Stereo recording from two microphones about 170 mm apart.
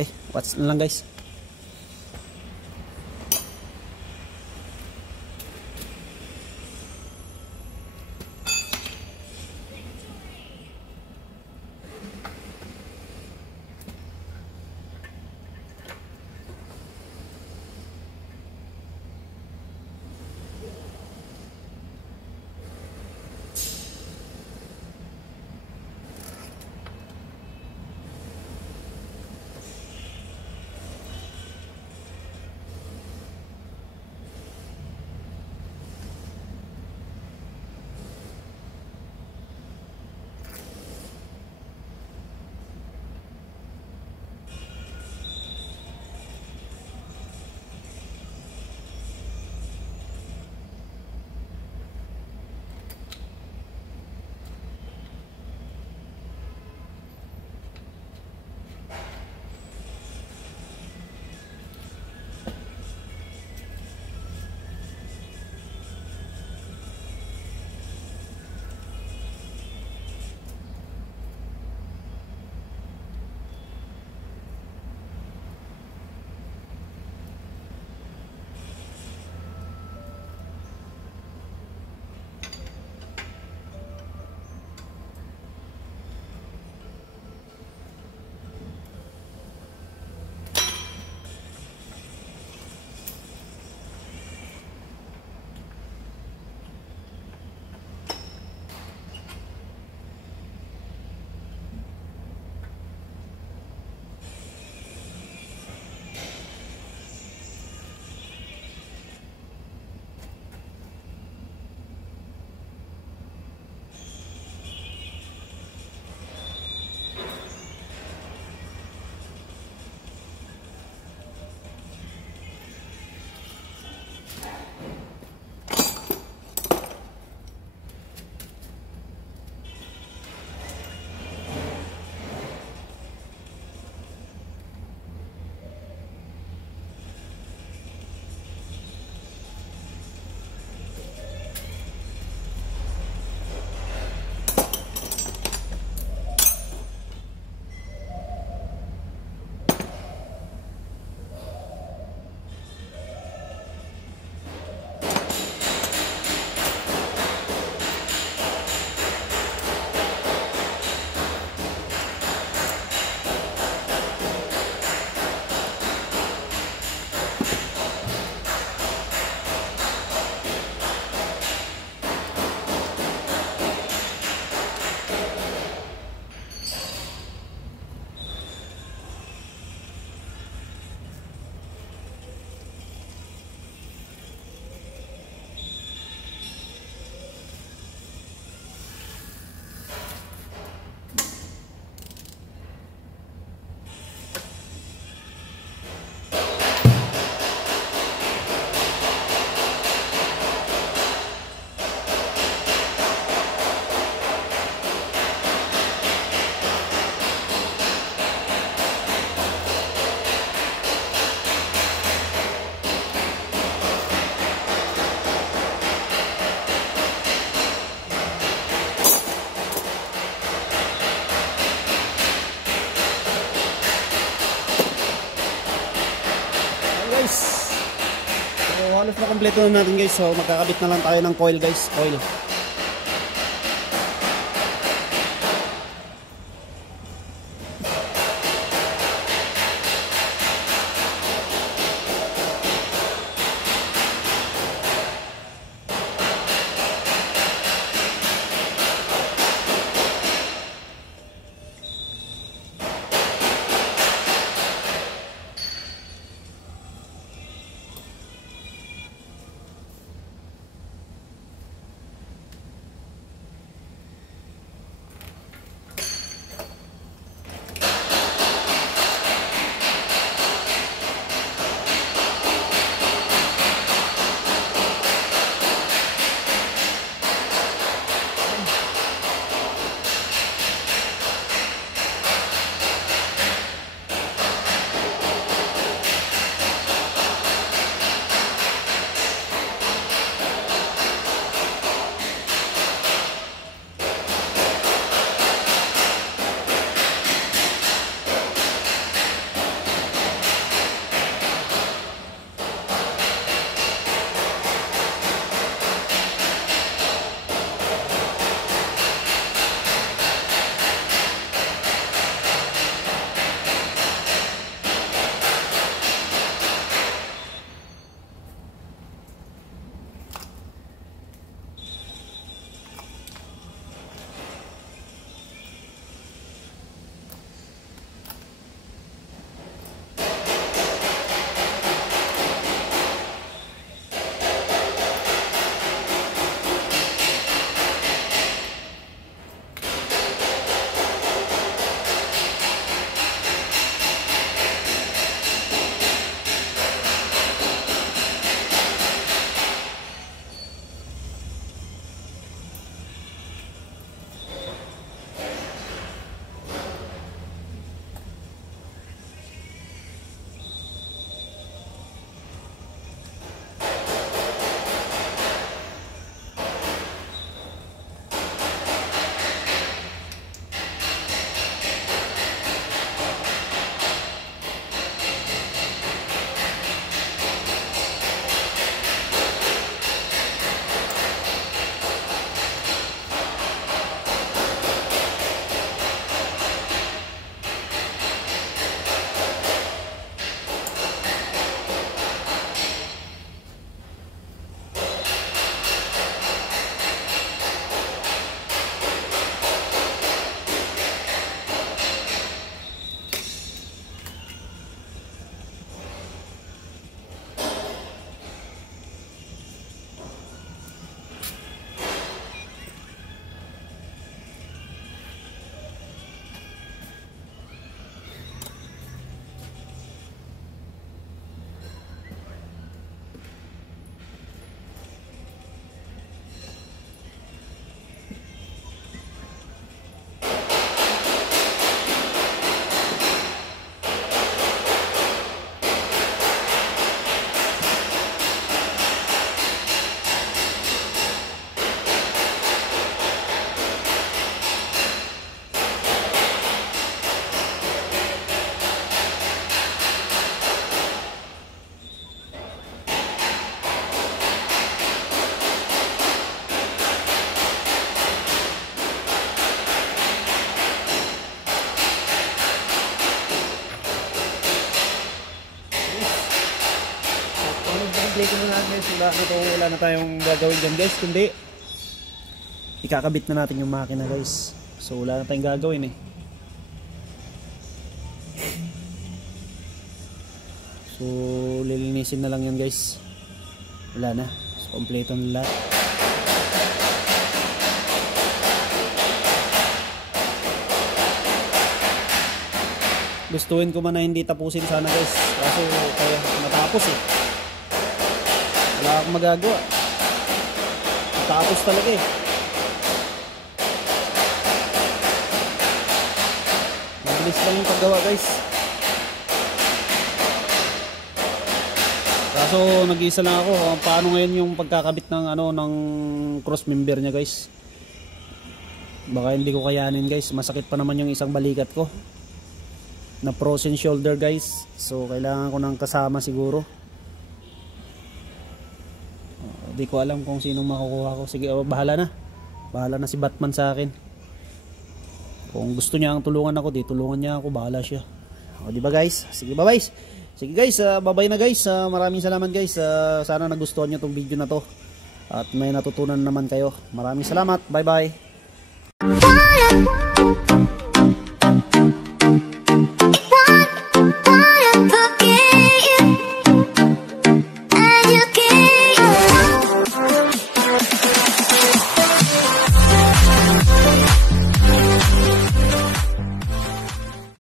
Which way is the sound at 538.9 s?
20° right (ahead or behind).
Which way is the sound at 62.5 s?
15° right (ahead or behind).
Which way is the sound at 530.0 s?
35° right (ahead or behind).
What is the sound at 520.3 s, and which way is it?
Speech, 25° right (ahead or behind).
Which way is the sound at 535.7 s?
30° right (ahead or behind).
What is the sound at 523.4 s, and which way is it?
Speech, 30° right (ahead or behind).